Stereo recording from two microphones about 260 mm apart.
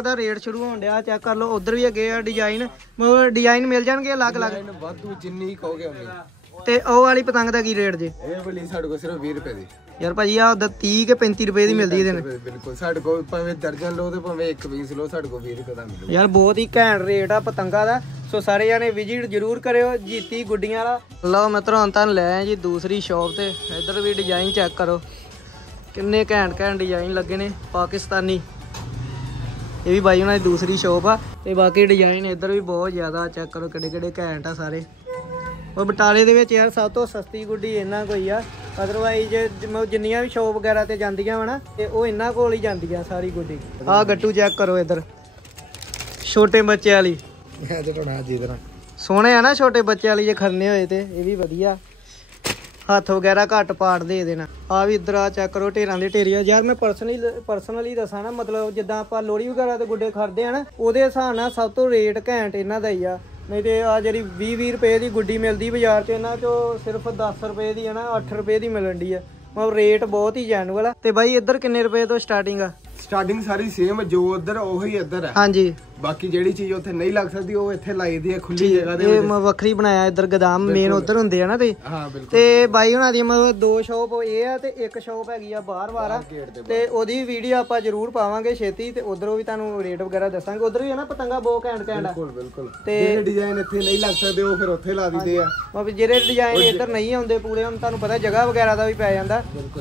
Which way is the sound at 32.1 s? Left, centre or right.
Centre.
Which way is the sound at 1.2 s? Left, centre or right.
Centre.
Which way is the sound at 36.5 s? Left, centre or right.
Right.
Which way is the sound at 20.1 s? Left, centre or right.
Centre.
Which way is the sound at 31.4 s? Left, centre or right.
Right.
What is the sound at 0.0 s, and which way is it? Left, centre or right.
Speech, centre.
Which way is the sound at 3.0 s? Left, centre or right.
Centre.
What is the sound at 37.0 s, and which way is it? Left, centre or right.
Speech, centre.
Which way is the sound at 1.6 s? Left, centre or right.
Centre.